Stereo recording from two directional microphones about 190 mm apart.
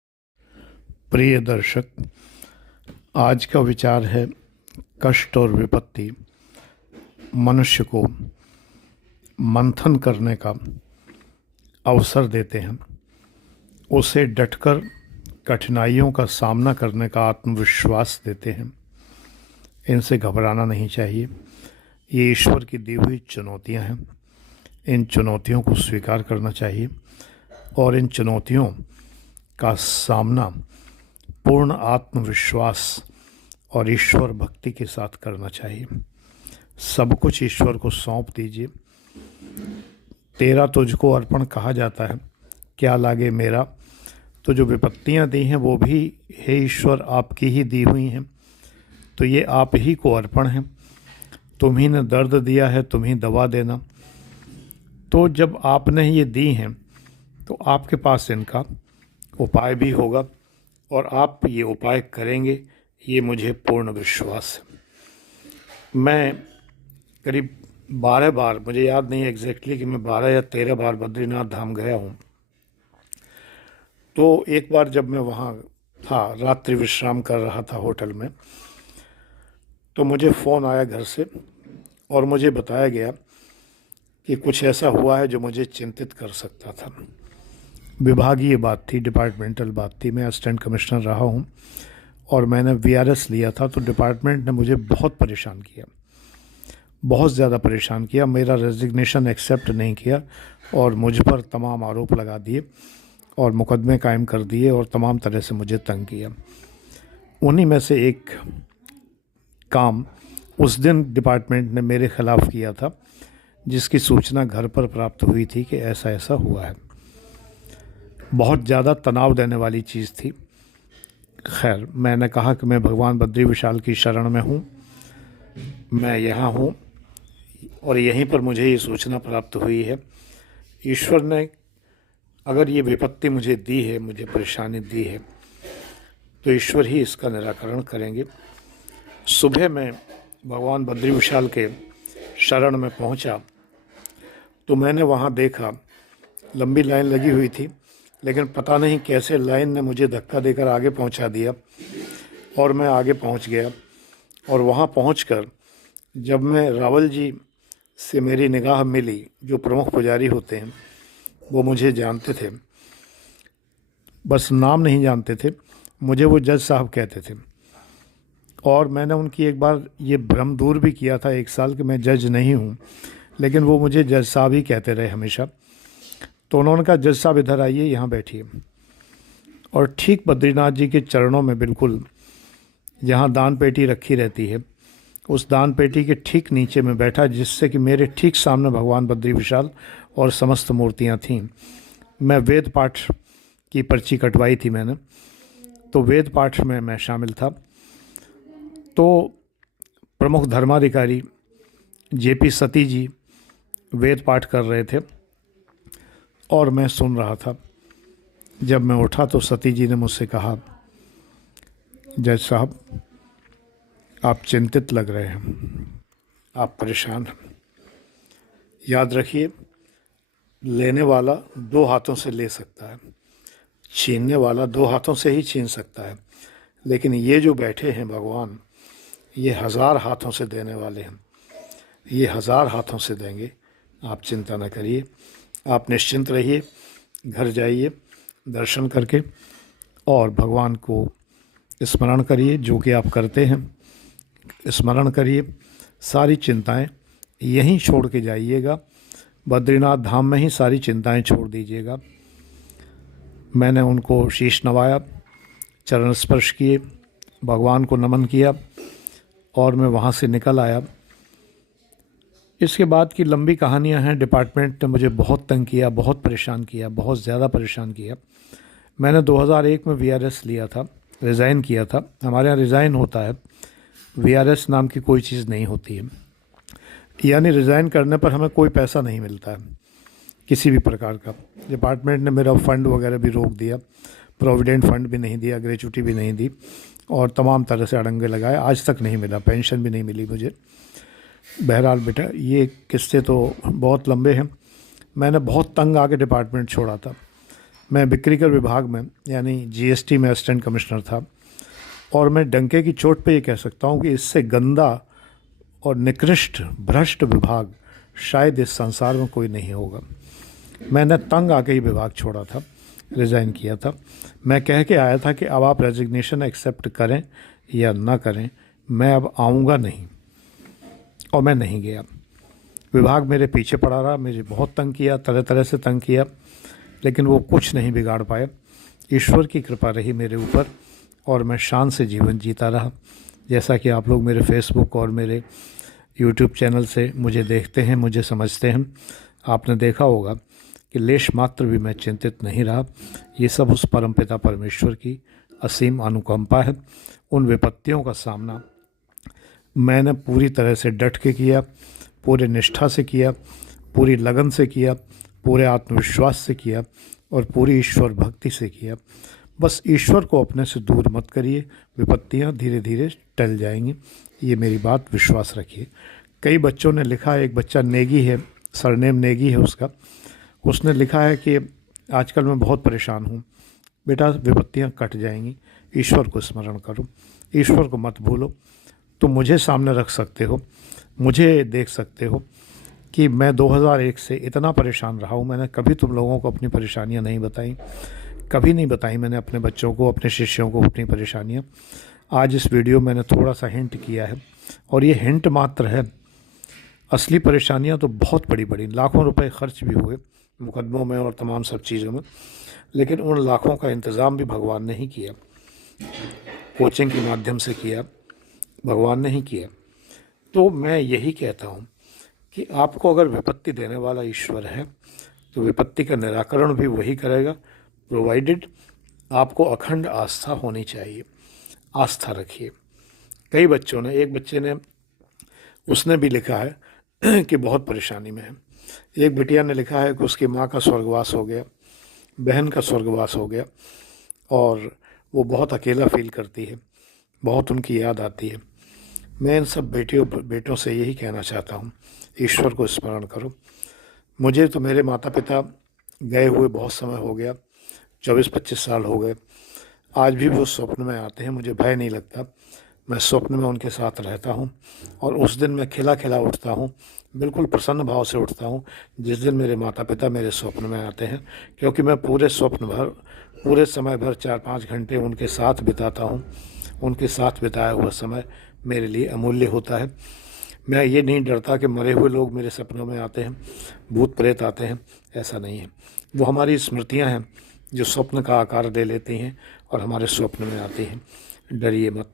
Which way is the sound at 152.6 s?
40° left (ahead or behind).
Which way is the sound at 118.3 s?
45° left (ahead or behind).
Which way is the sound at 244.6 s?
40° left (ahead or behind).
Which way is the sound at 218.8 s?
35° left (ahead or behind).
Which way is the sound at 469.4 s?
50° left (ahead or behind).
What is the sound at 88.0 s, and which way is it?
Speech, 40° left (ahead or behind).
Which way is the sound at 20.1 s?
35° left (ahead or behind).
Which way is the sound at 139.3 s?
45° left (ahead or behind).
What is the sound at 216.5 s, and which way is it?
Speech, 40° left (ahead or behind).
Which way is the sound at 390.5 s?
40° left (ahead or behind).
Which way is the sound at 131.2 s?
35° left (ahead or behind).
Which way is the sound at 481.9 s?
35° left (ahead or behind).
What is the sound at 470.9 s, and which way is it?
A man's voice, 40° left (ahead or behind).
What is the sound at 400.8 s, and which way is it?
Speech, 40° left (ahead or behind).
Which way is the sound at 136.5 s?
45° left (ahead or behind).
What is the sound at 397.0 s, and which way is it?
Speech, 40° left (ahead or behind).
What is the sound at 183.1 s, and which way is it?
Speech, 35° left (ahead or behind).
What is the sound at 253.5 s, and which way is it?
Speech, 35° left (ahead or behind).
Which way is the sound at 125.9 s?
35° left (ahead or behind).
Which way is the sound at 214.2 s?
40° left (ahead or behind).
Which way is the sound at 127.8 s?
40° left (ahead or behind).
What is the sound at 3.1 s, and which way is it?
Speech, 35° left (ahead or behind).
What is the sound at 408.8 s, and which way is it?
Speech, 40° left (ahead or behind).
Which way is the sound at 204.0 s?
40° left (ahead or behind).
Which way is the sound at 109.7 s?
35° left (ahead or behind).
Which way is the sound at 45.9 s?
40° left (ahead or behind).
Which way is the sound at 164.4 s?
35° left (ahead or behind).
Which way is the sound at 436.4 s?
35° left (ahead or behind).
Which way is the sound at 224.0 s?
40° left (ahead or behind).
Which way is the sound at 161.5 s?
40° left (ahead or behind).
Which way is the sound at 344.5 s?
45° left (ahead or behind).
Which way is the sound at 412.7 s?
40° left (ahead or behind).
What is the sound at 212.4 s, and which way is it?
Speech, 40° left (ahead or behind).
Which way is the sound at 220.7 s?
35° left (ahead or behind).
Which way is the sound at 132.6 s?
35° left (ahead or behind).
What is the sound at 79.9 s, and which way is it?
Speech, 45° left (ahead or behind).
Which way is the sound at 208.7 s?
40° left (ahead or behind).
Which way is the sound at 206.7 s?
45° left (ahead or behind).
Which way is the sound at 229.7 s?
35° left (ahead or behind).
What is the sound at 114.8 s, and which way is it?
Speech, 40° left (ahead or behind).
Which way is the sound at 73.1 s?
40° left (ahead or behind).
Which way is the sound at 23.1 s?
40° left (ahead or behind).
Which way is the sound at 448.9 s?
40° left (ahead or behind).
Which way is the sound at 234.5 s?
35° left (ahead or behind).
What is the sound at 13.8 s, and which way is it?
Speech, 40° left (ahead or behind).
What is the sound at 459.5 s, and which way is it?
A man's voice, 35° left (ahead or behind).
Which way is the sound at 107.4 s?
40° left (ahead or behind).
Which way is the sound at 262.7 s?
35° left (ahead or behind).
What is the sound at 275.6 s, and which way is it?
A man's voice, 40° left (ahead or behind).